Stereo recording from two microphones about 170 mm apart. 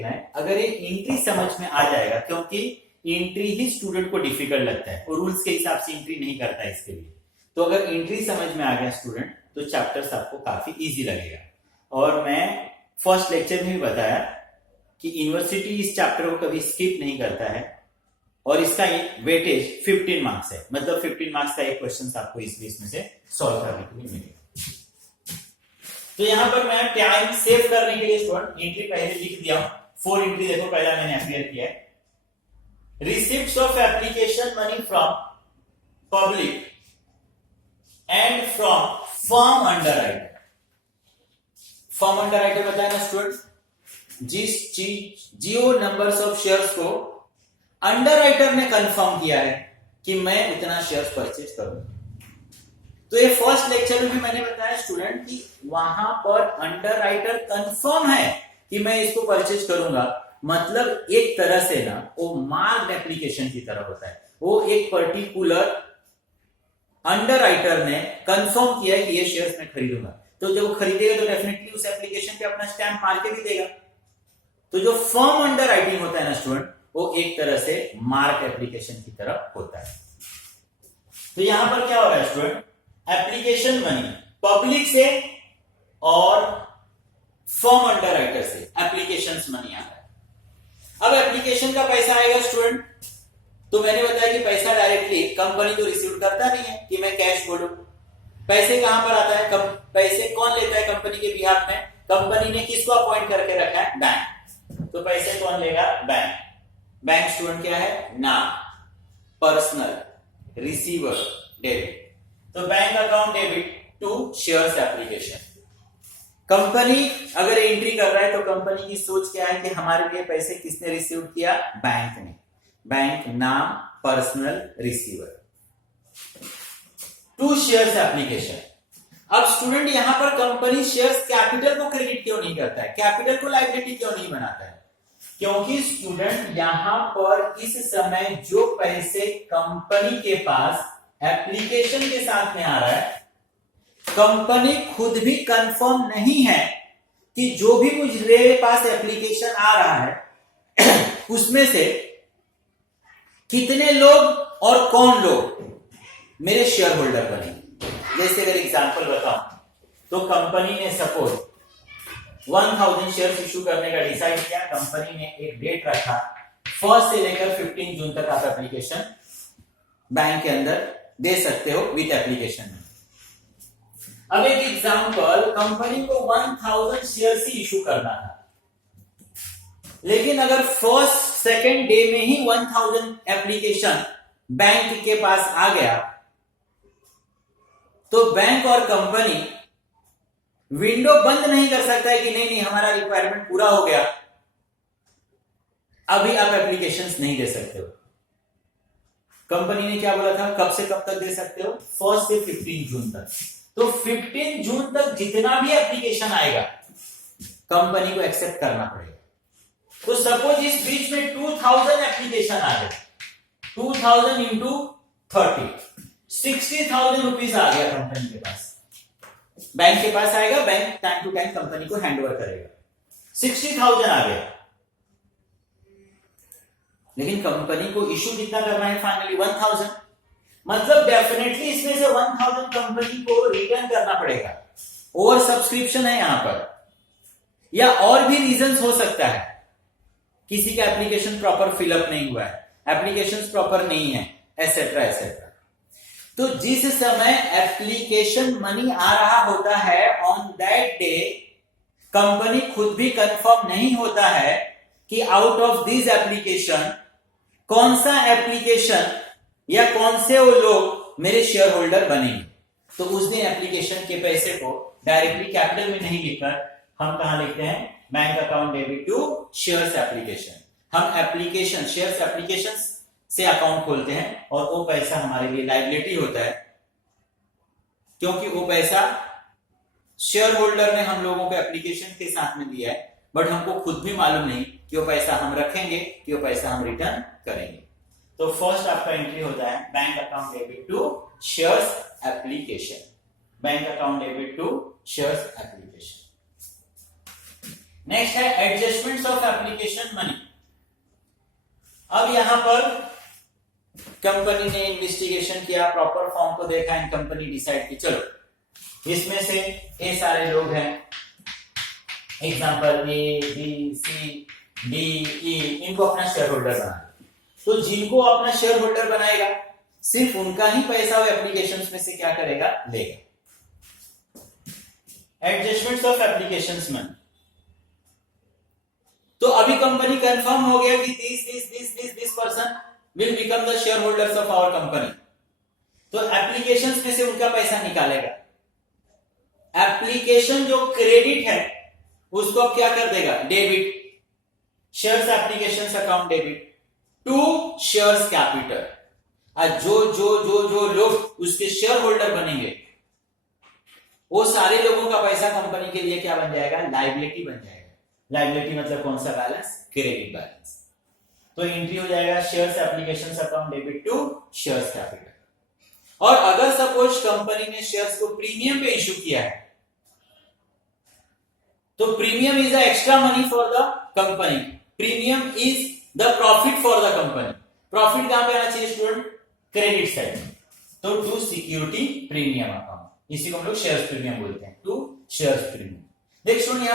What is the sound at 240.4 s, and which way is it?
Speech, 10° left (ahead or behind).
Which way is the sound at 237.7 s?
10° left (ahead or behind).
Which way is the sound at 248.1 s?
25° left (ahead or behind).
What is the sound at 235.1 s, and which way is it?
Speech, 15° left (ahead or behind).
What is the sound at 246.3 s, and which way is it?
Speech, 15° left (ahead or behind).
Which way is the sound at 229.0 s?
10° left (ahead or behind).